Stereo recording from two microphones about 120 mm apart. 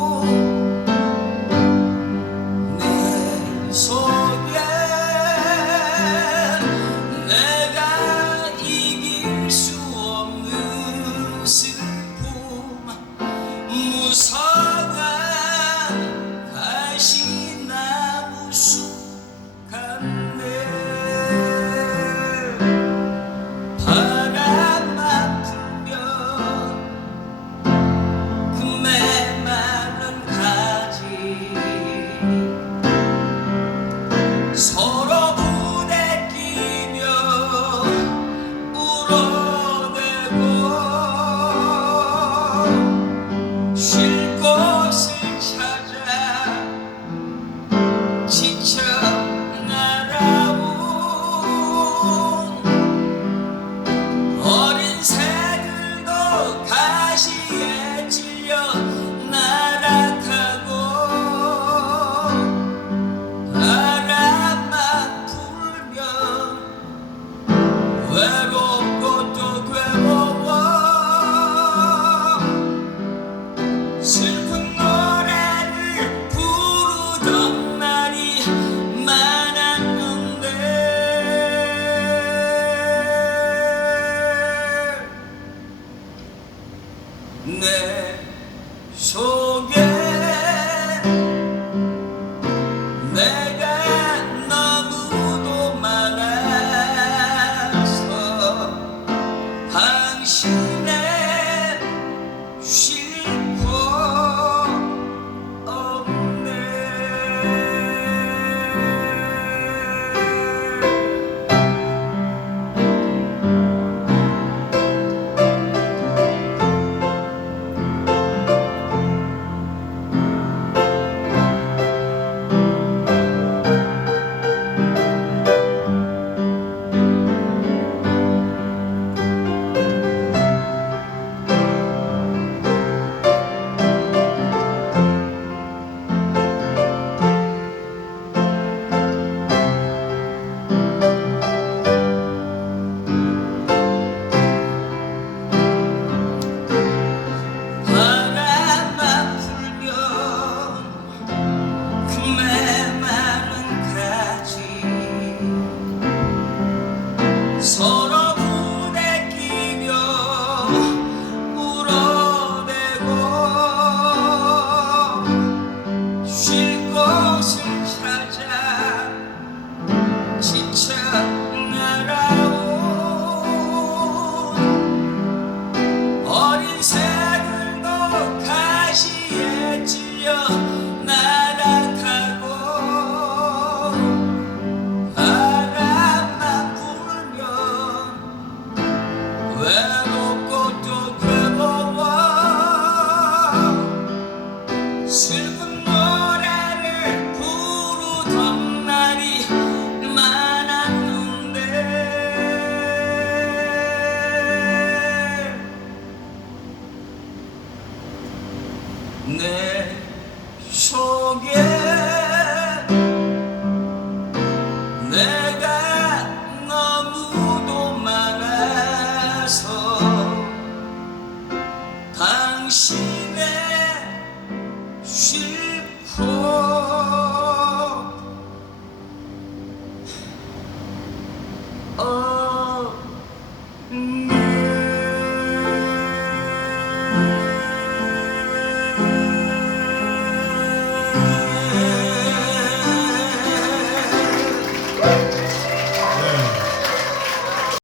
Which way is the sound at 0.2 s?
15° left (ahead or behind).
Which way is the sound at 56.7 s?
15° left (ahead or behind).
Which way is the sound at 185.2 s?
15° left (ahead or behind).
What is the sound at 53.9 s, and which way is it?
Music, 15° left (ahead or behind).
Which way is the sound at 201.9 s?
15° left (ahead or behind).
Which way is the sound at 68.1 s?
15° left (ahead or behind).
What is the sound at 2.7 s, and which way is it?
Music, 15° left (ahead or behind).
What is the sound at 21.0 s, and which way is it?
Music, 15° left (ahead or behind).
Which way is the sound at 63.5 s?
15° left (ahead or behind).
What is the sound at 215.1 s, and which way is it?
Music, 15° left (ahead or behind).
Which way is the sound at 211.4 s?
15° left (ahead or behind).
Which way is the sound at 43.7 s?
20° left (ahead or behind).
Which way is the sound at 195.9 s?
15° left (ahead or behind).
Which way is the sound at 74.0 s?
15° left (ahead or behind).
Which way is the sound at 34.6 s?
20° left (ahead or behind).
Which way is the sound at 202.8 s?
15° left (ahead or behind).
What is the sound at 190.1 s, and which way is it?
Music, 15° left (ahead or behind).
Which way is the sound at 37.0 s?
20° left (ahead or behind).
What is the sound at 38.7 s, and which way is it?
Music, 20° left (ahead or behind).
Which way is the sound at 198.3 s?
15° left (ahead or behind).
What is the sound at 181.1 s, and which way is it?
Music, 15° left (ahead or behind).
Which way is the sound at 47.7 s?
10° left (ahead or behind).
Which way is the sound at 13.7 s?
15° left (ahead or behind).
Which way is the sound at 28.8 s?
20° left (ahead or behind).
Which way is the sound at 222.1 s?
25° left (ahead or behind).